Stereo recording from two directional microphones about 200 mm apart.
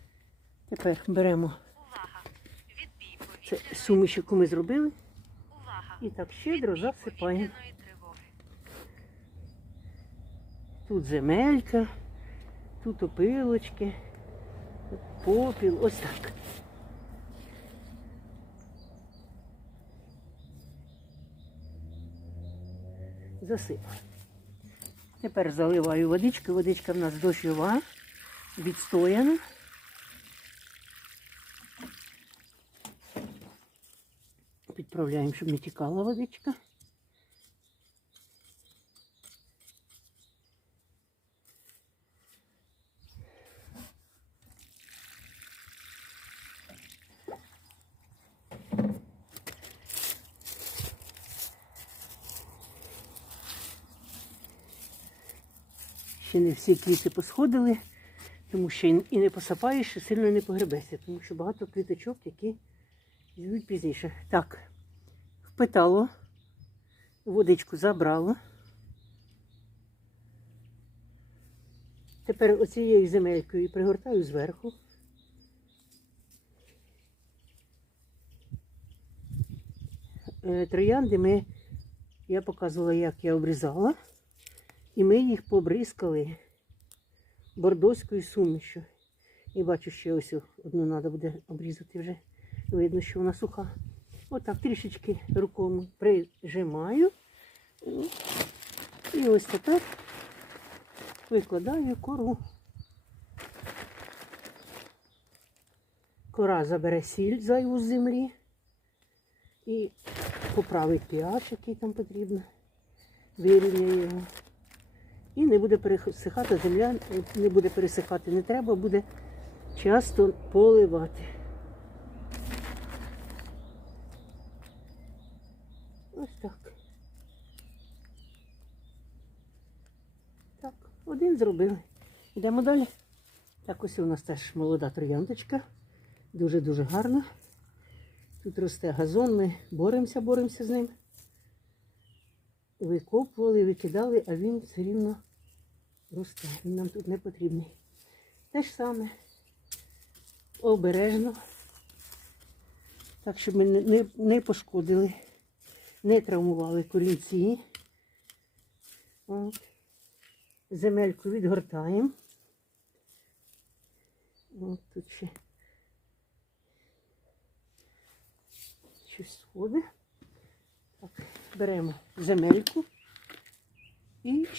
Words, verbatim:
Тепер беремо це суміш, яку ми зробили, і так щедро засипаємо. Тут земелька, тут опилочки, попіл, ось так. Засипаю. Тепер заливаю водичку. Водичка в нас дощова, відстояна. Підправляємо, щоб не тікала водичка. Ще не всі квіти посходили, тому що і не посапаєш, що сильно не погребеся, тому що багато квіточок, які йдуть пізніше. Так, впитало, водичку забрало. Тепер оцією земелькою пригортаю зверху. Троянди ми, я показувала, як я обрізала. І ми їх побризкали бордоською сумішю. І бачу, ще ось одну треба буде обрізати вже. Видно, що вона суха. Отак трішечки рукою прижимаю. І ось тепер викладаю кору. Кора забере сіль зайву з землі. І поправить піаш, який там потрібно. Вирівняє його. І не буде пересихати земля, не буде пересихати, не треба буде часто поливати. Ось так. Так, один зробили. Йдемо далі. Так, ось у нас теж молода трояндочка. Дуже-дуже гарна. Тут росте газон, ми боремося, боремося з ним. Викопували, викидали, а він все рівно росте. Він нам тут не потрібний. Те ж саме. Обережно. Так, щоб ми не, не пошкодили, не травмували корінці. От. Земельку відгортаємо. От тут ще щось сходить. Так, беремо земельку і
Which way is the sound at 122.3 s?
15° left (ahead or behind).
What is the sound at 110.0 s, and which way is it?
Speech, 5° left (ahead or behind).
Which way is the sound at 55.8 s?
15° left (ahead or behind).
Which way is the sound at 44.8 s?
Centre (ahead or behind).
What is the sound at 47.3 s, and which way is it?
Dog, 20° left (ahead or behind).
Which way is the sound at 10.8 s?
5° left (ahead or behind).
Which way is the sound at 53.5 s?
Centre (ahead or behind).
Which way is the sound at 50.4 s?
15° left (ahead or behind).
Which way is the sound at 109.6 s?
20° left (ahead or behind).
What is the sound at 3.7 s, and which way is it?
Speech, 5° left (ahead or behind).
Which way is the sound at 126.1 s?
10° left (ahead or behind).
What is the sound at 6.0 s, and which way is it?
Speech, 10° left (ahead or behind).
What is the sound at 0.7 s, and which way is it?
Speech, 25° left (ahead or behind).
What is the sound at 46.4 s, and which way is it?
Water, centre (ahead or behind).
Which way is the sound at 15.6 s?
5° left (ahead or behind).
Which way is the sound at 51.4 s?
15° left (ahead or behind).